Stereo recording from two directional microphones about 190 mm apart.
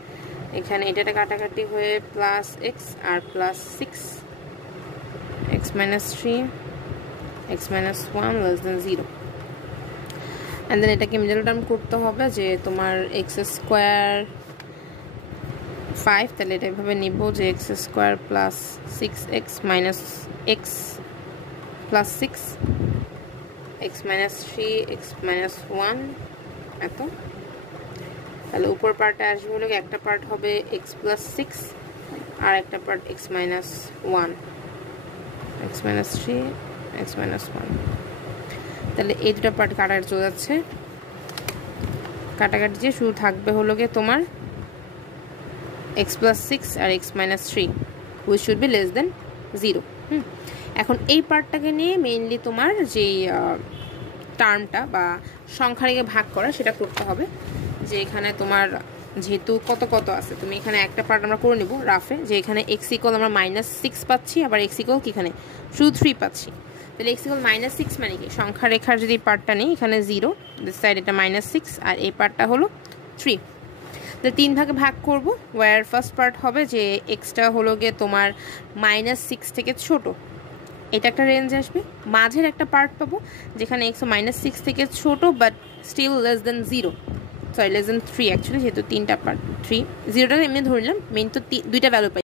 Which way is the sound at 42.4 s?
55° left (ahead or behind).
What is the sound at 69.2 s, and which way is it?
A woman's voice, 60° left (ahead or behind).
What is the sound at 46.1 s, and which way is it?
Speech, 50° left (ahead or behind).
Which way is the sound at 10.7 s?
50° left (ahead or behind).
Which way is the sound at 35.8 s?
50° left (ahead or behind).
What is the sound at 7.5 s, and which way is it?
Speech, 45° left (ahead or behind).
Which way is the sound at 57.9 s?
55° left (ahead or behind).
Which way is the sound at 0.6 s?
55° left (ahead or behind).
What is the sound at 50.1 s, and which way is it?
Speech, 40° left (ahead or behind).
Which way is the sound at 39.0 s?
50° left (ahead or behind).